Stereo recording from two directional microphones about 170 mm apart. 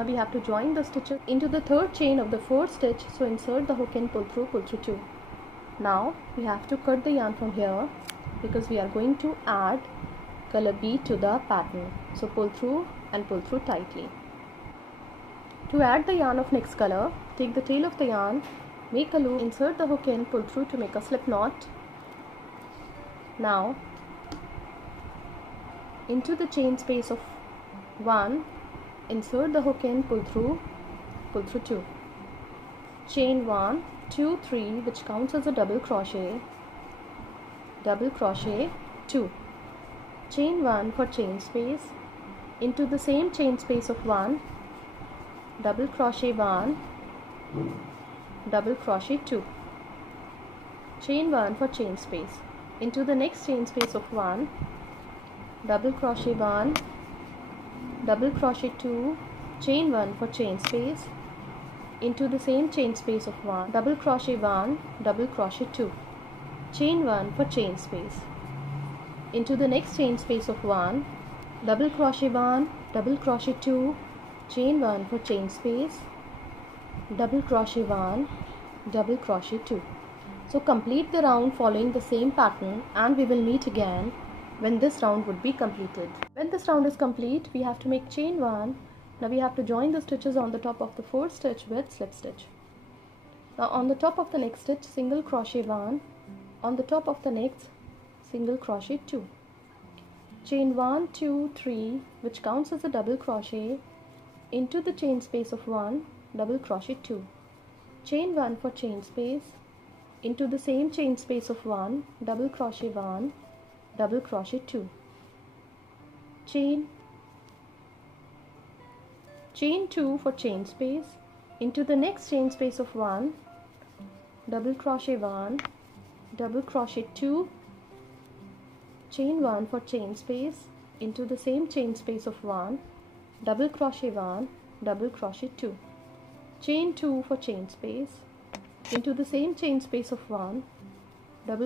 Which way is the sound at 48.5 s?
25° right (ahead or behind).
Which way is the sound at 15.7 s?
15° right (ahead or behind).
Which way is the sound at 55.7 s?
25° right (ahead or behind).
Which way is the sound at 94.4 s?
25° right (ahead or behind).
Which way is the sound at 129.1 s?
30° right (ahead or behind).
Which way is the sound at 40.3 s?
25° right (ahead or behind).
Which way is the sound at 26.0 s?
20° right (ahead or behind).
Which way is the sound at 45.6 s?
25° right (ahead or behind).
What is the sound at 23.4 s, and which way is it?
Speech, 20° right (ahead or behind).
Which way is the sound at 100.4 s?
30° right (ahead or behind).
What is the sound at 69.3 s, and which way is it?
A woman's voice, 30° right (ahead or behind).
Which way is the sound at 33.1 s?
25° right (ahead or behind).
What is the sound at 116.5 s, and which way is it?
A woman's voice, 25° right (ahead or behind).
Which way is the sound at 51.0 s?
30° right (ahead or behind).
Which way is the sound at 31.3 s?
30° right (ahead or behind).